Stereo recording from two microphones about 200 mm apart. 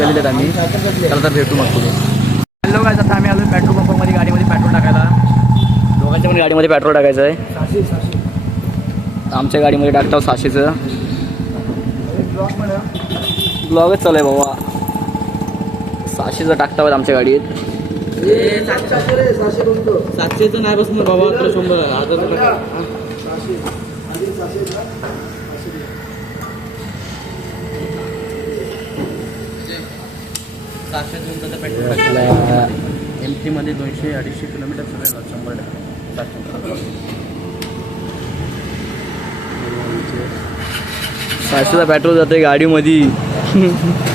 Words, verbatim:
आलेले आम्ही चला तर भेटू मग पुढे. हॅलो गाईज, आता आम्ही आलो पेट्रोल पंपामध्ये गाडीमध्ये पेट्रोल टाकायला. दोघांच्या पण गाडीमध्ये पेट्रोल टाकायचं आहे. आमच्या गाडीमध्ये टाकतो सहाशेचं. ब्लॉगच चालू आहे बाबा. सहाशेचं टाकता होत आमच्या गाडीत. सातशेचं नाही बसणार बाबा, शंभर हजार. सातशे दोनचं पेट्रोल टाकलं. एम टीमध्ये दोनशे अडीचशे किलोमीटर सगळं शंभर टक्के सहाशेचा पेट्रोल जातं आहे गाडीमध्ये.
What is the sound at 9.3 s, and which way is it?
Speech, 5° left (ahead or behind).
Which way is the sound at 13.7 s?
5° left (ahead or behind).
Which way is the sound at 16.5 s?
Centre (ahead or behind).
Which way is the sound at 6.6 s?
Centre (ahead or behind).